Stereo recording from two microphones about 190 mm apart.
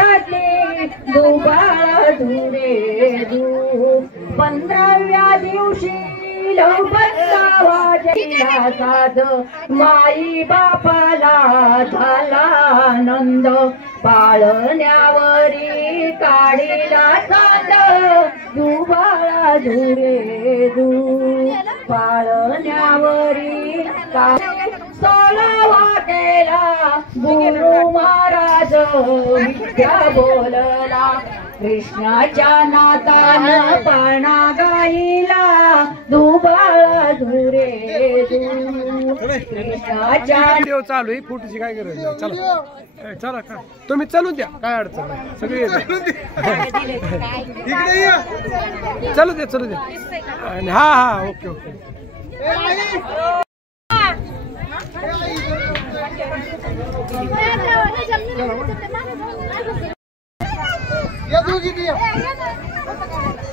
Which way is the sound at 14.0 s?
40° left (ahead or behind).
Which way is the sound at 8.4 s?
45° left (ahead or behind).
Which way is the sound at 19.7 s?
50° left (ahead or behind).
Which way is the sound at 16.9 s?
50° left (ahead or behind).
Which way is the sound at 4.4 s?
30° left (ahead or behind).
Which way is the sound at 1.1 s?
45° left (ahead or behind).